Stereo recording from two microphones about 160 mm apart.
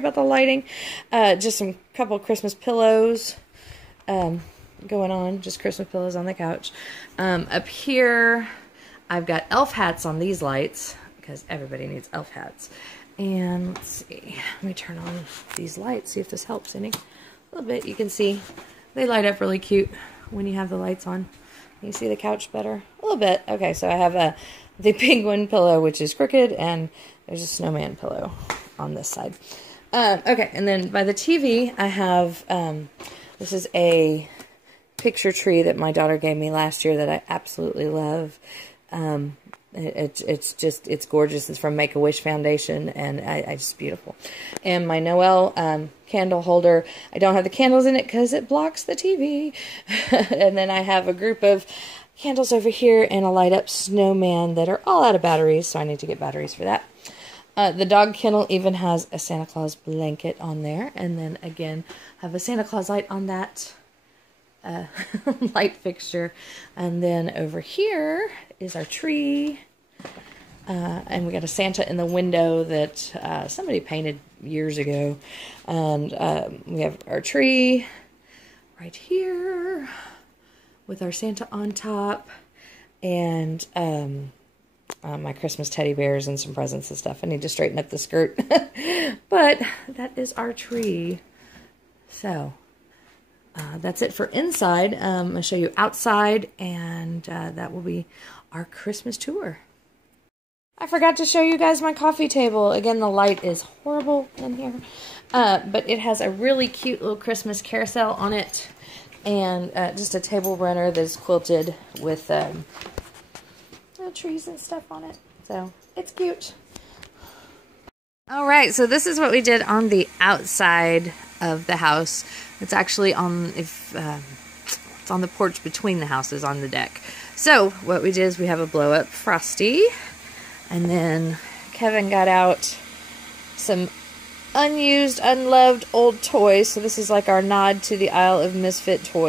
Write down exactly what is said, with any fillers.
about the lighting. Uh, just some couple of Christmas pillows um, going on. Just Christmas pillows on the couch. Um, up here, I've got elf hats on these lights because everybody needs elf hats. And let's see. Let me turn on these lights, see if this helps any. A little bit. You can see they light up really cute when you have the lights on. You see the couch better? A little bit. Okay, so I have a the penguin pillow, which is crooked, and there's a snowman pillow on this side. Um, okay, and then by the T V, I have, um, this is a picture tree that my daughter gave me last year that I absolutely love. Um, it, it, it's just, it's gorgeous. It's from Make-A-Wish Foundation, and I, I just beautiful. And my Noel um, candle holder, I don't have the candles in it because it blocks the T V. And then I have a group of candles over here and a light up snowman that are all out of batteries, so I need to get batteries for that. Uh, the dog kennel even has a Santa Claus blanket on there. And then, again, I have a Santa Claus light on that uh, light fixture. And then over here is our tree. Uh, and we got a Santa in the window that uh, somebody painted years ago. And uh, we have our tree right here with our Santa on top. And Um, Uh, my Christmas teddy bears and some presents and stuff. I need to straighten up the skirt. But that is our tree. So, uh, that's it for inside. Um, I'm going to show you outside, and uh, that will be our Christmas tour. I forgot to show you guys my coffee table. Again, the light is horrible in here. Uh, but it has a really cute little Christmas carousel on it. And uh, just a table runner that's quilted with Um, trees and stuff on it, so it's cute. All right, so this is what we did on the outside of the house. It's actually on if um, it's on the porch between the houses on the deck. So what we did is we have a blow up Frosty, and then Kevin got out some unused, unloved old toys. So this is like our nod to the Isle of Misfit toys.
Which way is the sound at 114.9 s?
5° right (ahead or behind).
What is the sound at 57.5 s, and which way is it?
Speech, centre (ahead or behind).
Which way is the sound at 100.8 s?
10° left (ahead or behind).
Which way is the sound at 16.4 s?
10° right (ahead or behind).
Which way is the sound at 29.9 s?
20° left (ahead or behind).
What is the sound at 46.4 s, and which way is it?
Speech, centre (ahead or behind).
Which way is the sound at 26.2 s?
10° right (ahead or behind).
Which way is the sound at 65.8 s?
5° left (ahead or behind).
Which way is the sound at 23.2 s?
5° right (ahead or behind).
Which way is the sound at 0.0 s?
5° right (ahead or behind).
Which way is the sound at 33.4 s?
15° right (ahead or behind).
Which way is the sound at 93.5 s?
15° left (ahead or behind).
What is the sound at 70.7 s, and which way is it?
A woman's voice, centre (ahead or behind).